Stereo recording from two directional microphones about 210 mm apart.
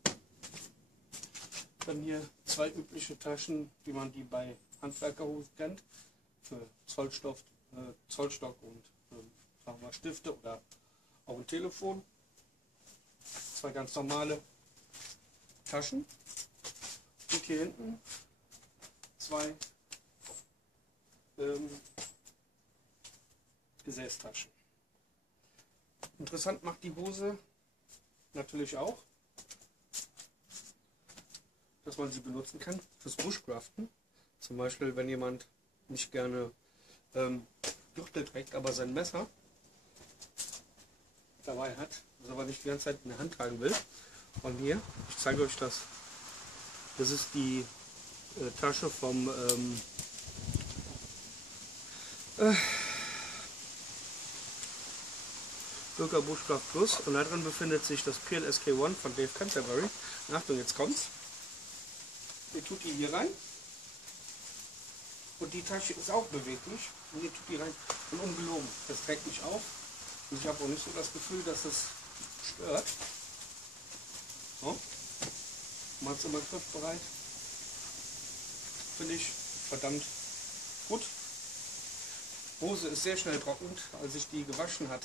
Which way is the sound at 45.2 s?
5° left (ahead or behind).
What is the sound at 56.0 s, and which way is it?
Speech, centre (ahead or behind).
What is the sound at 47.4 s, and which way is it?
Speech, 5° left (ahead or behind).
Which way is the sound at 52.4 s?
5° left (ahead or behind).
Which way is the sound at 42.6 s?
10° left (ahead or behind).